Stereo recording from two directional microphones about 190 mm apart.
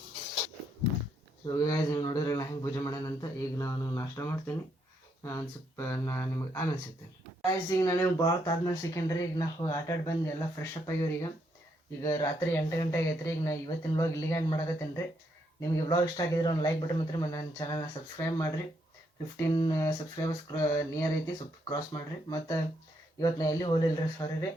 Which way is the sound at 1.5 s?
20° left (ahead or behind).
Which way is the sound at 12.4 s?
15° left (ahead or behind).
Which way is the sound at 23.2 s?
20° left (ahead or behind).